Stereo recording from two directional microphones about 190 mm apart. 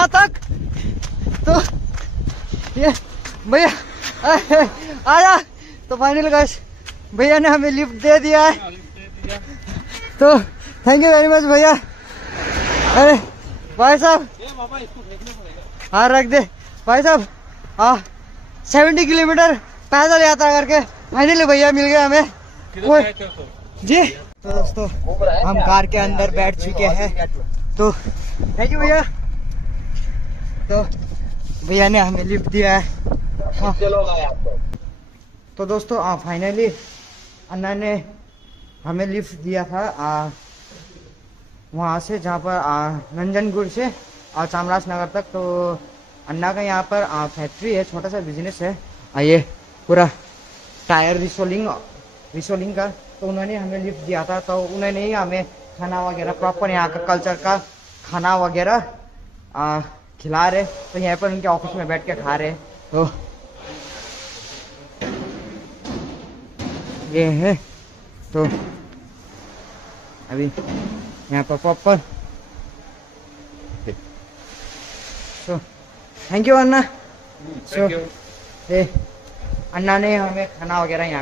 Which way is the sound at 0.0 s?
5° right (ahead or behind).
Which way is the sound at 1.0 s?
5° right (ahead or behind).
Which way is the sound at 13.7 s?
10° right (ahead or behind).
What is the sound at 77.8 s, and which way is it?
Speech, 5° right (ahead or behind).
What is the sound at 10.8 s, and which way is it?
A man's voice, 20° left (ahead or behind).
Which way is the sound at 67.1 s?
5° left (ahead or behind).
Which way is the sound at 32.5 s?
10° right (ahead or behind).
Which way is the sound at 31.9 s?
30° right (ahead or behind).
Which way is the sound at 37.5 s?
5° left (ahead or behind).